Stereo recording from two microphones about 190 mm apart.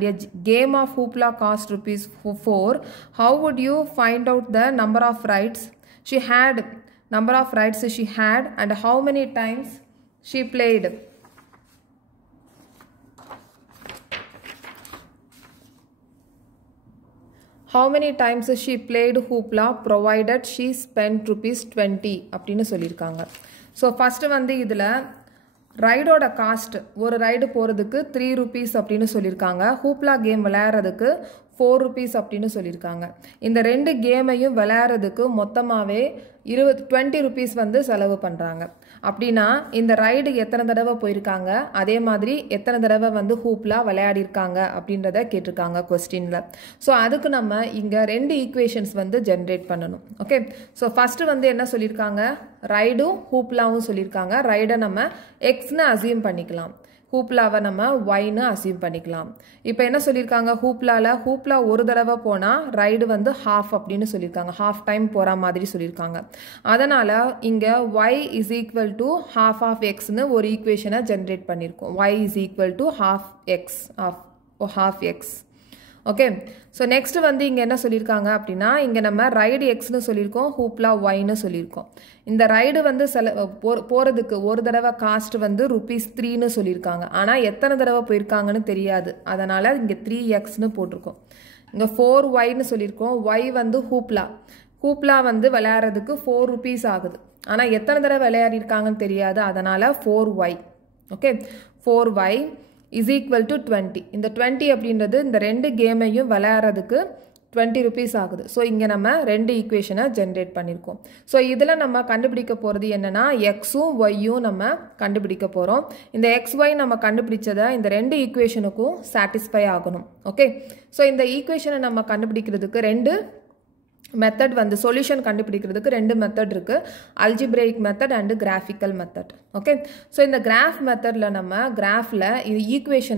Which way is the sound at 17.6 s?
40° right (ahead or behind).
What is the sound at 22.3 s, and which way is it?
A woman's voice, 45° right (ahead or behind).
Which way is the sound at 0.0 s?
55° right (ahead or behind).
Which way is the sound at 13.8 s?
40° right (ahead or behind).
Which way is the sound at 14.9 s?
25° right (ahead or behind).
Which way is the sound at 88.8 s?
55° right (ahead or behind).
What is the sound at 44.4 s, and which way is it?
A woman's voice, 50° right (ahead or behind).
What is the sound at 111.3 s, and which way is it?
A woman's voice, 50° right (ahead or behind).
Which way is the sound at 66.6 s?
55° right (ahead or behind).